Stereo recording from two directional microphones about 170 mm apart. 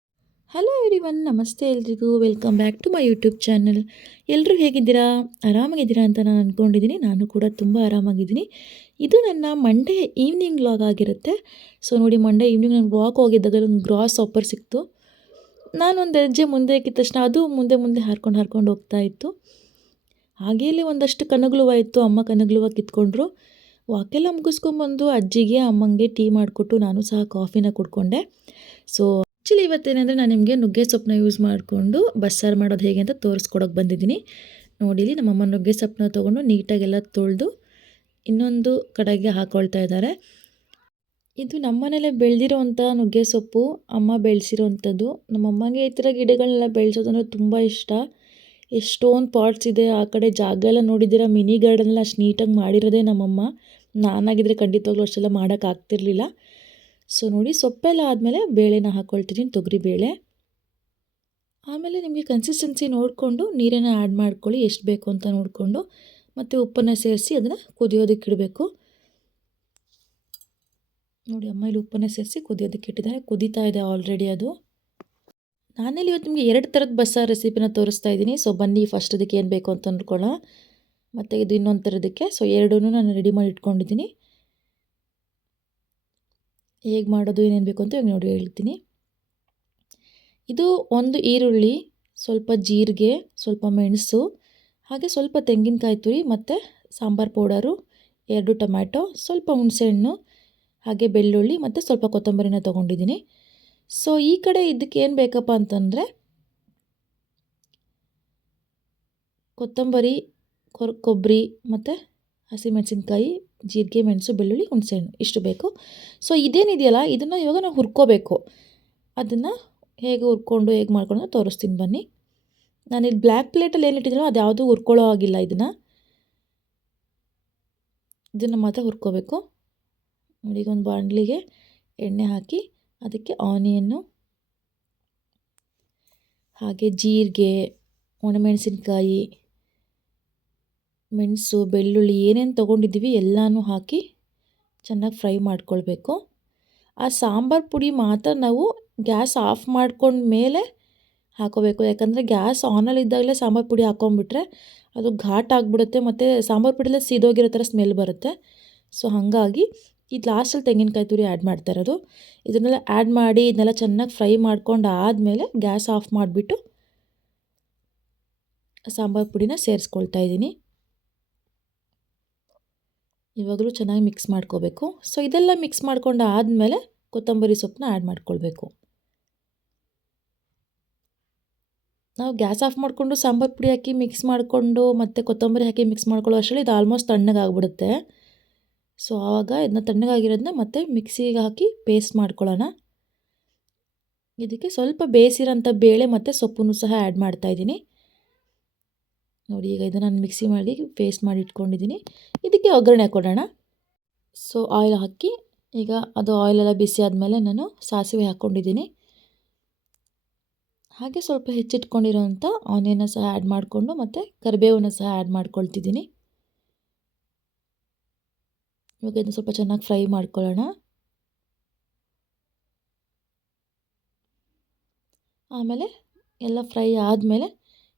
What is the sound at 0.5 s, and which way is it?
A woman's voice, 30° right (ahead or behind).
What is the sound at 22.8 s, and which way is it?
Speech, 35° right (ahead or behind).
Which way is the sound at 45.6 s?
25° right (ahead or behind).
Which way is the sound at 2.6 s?
60° right (ahead or behind).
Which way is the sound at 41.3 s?
35° right (ahead or behind).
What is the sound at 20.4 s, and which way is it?
A woman's voice, 35° right (ahead or behind).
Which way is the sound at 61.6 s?
30° right (ahead or behind).